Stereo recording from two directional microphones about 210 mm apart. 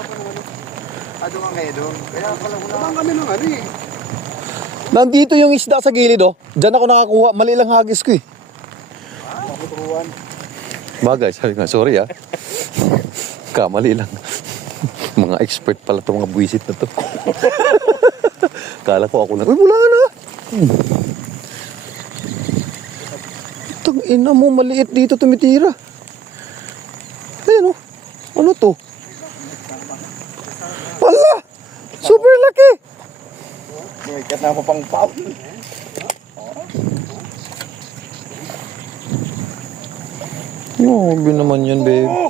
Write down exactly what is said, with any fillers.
Ah, doon kayo doon. Kaya pala wala kami ng ano eh. Nandito yung isda sa gilid oh. Diyan ako nakakuha. Mali lang hagis ko eh. Ah, makuturuan. Bagay, sabi nga, sorry ah. Kamali lang. Mga expert pala itong mga buwisit na to. Kala ko ako lang. Uy, wala na. Hmm. Tang ina mo, maliit dito tumitira. Ayan oh. Ano to? Wala! Super laki! May kasama pang pound. Grabe naman yan, babe.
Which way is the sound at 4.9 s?
20° right (ahead or behind).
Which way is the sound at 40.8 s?
Centre (ahead or behind).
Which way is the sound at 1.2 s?
50° left (ahead or behind).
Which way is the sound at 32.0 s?
5° right (ahead or behind).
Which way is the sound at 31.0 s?
15° right (ahead or behind).